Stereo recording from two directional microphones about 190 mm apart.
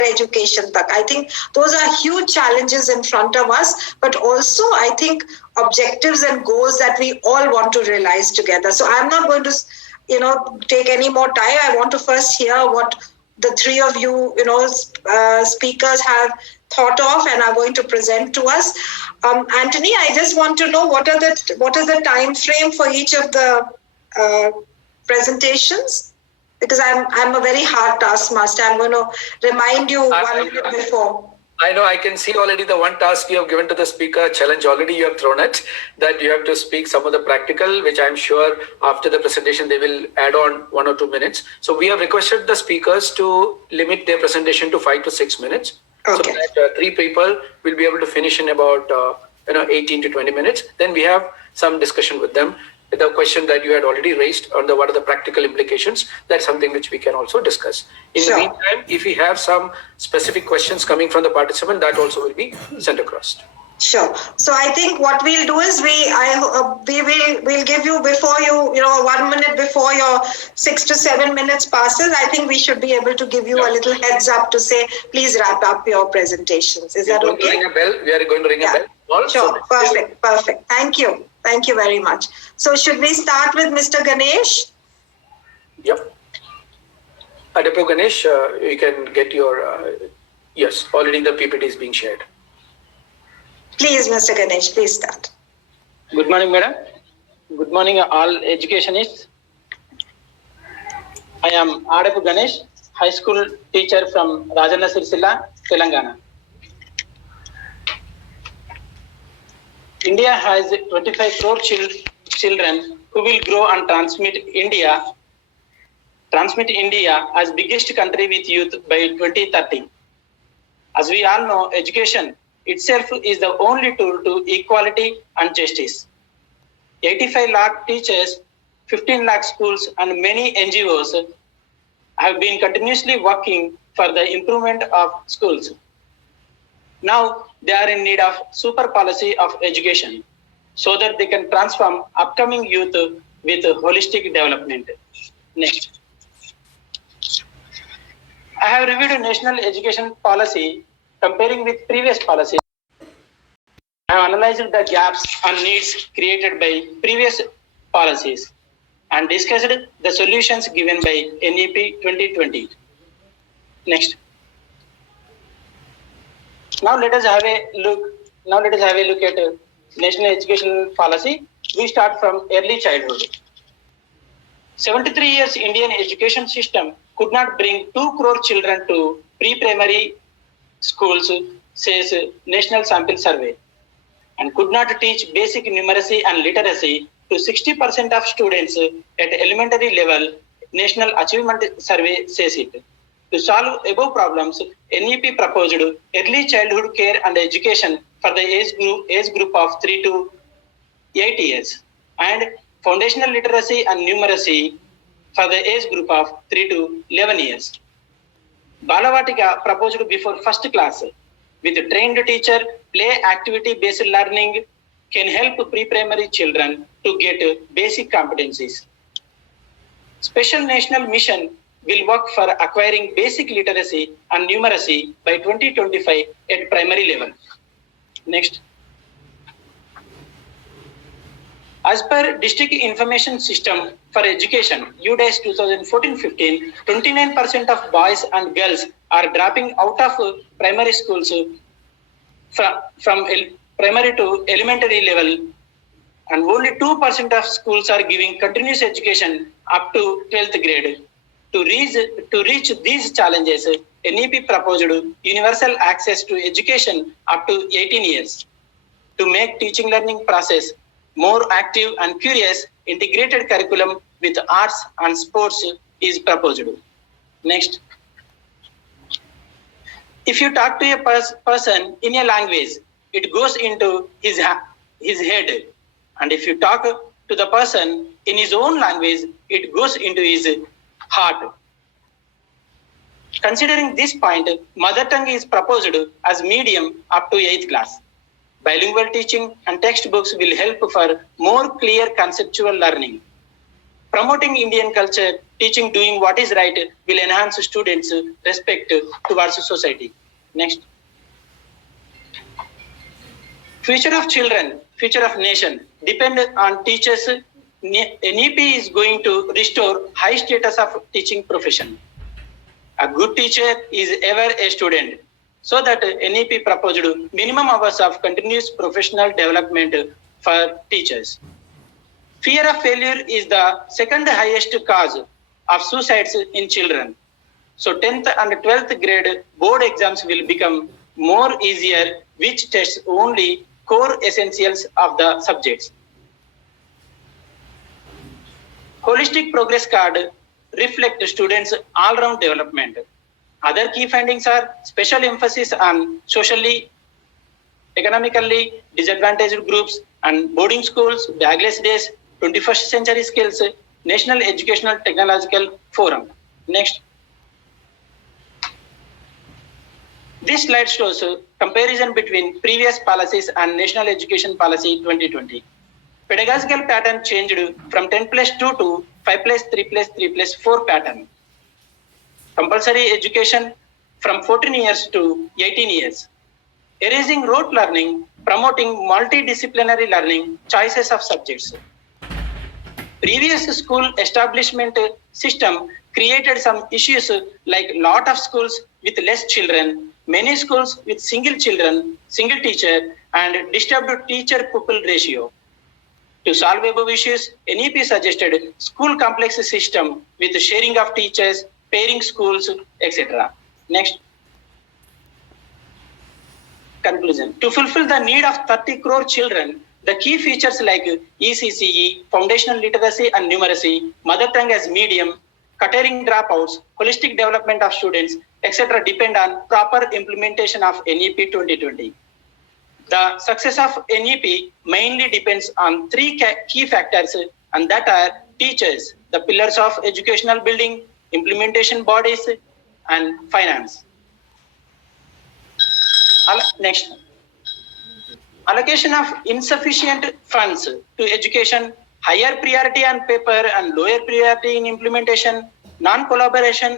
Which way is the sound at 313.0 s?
65° left (ahead or behind).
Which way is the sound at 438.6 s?
65° left (ahead or behind).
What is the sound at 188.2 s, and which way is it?
A woman's voice, 60° left (ahead or behind).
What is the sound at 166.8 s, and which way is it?
Speech, 65° left (ahead or behind).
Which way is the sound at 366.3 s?
65° left (ahead or behind).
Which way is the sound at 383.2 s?
60° left (ahead or behind).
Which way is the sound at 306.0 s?
65° left (ahead or behind).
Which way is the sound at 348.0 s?
65° left (ahead or behind).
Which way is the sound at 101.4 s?
65° left (ahead or behind).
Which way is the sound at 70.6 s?
65° left (ahead or behind).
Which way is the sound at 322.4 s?
65° left (ahead or behind).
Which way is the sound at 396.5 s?
65° left (ahead or behind).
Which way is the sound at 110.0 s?
65° left (ahead or behind).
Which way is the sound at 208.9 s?
65° left (ahead or behind).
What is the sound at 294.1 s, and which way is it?
A woman's voice, 65° left (ahead or behind).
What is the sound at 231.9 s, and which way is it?
Speech, 65° left (ahead or behind).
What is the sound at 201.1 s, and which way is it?
A woman's voice, 65° left (ahead or behind).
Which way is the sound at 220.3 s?
65° left (ahead or behind).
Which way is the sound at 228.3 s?
60° left (ahead or behind).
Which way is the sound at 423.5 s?
60° left (ahead or behind).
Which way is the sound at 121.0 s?
65° left (ahead or behind).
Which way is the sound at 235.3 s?
60° left (ahead or behind).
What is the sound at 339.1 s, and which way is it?
A woman's voice, 60° left (ahead or behind).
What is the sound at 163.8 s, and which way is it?
Speech, 60° left (ahead or behind).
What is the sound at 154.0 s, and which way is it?
Speech, 65° left (ahead or behind).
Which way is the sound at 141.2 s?
70° left (ahead or behind).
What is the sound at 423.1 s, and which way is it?
Speech, 65° left (ahead or behind).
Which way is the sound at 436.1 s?
60° left (ahead or behind).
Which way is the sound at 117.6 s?
65° left (ahead or behind).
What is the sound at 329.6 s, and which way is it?
A woman's voice, 65° left (ahead or behind).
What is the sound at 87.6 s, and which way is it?
Speech, 65° left (ahead or behind).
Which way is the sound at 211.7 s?
65° left (ahead or behind).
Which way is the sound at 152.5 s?
Centre (ahead or behind).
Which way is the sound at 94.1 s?
65° left (ahead or behind).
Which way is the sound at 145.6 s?
65° left (ahead or behind).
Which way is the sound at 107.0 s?
65° left (ahead or behind).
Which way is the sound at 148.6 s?
70° left (ahead or behind).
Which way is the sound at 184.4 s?
65° left (ahead or behind).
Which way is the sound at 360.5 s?
60° left (ahead or behind).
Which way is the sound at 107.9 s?
65° left (ahead or behind).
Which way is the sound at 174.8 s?
60° left (ahead or behind).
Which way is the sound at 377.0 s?
60° left (ahead or behind).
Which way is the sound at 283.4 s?
60° left (ahead or behind).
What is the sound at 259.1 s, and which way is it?
Speech, 65° left (ahead or behind).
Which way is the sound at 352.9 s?
60° left (ahead or behind).